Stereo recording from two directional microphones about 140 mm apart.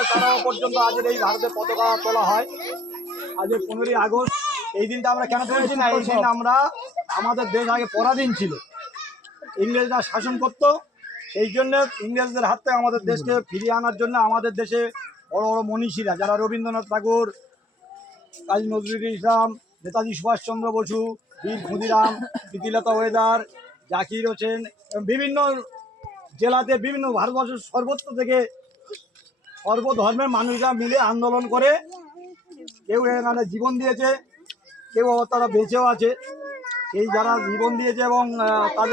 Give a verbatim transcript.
তারাও পর্যন্ত আজের এই ভারতের পতাকা তোলা হয়। আজকে পনেরোই আগস্ট এই দিনটা আমরা কেন তুলছি না, এই দিন আমরা আমাদের দেশ আগে পরাধীন ছিল, ইংরেজরা শাসন করতো, সেই জন্য ইংরেজদের হাত থেকে আমাদের দেশকে ফিরিয়ে আনার জন্য আমাদের দেশে বড় বড় মনীষীরা যারা রবীন্দ্রনাথ ঠাকুর, কাজী নজরুল ইসলাম, নেতাজি সুভাষচন্দ্র বসু, বীর ক্ষুদিরাম, প্রীতিলতা ওয়েদার, জাকির হোসেন, বিভিন্ন জেলাতে বিভিন্ন ভারতবর্ষের সর্বত্র থেকে সর্বধর্মের মানুষরা মিলে আন্দোলন করে কেউ এখানে জীবন দিয়েছে, কেউ তারা বেঁচেও আছে। এই যারা জীবন দিয়েছে এবং তাদের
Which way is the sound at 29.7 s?
35° right (ahead or behind).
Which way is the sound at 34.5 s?
Centre (ahead or behind).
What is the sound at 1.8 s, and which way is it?
Speech, 30° left (ahead or behind).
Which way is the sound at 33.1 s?
20° right (ahead or behind).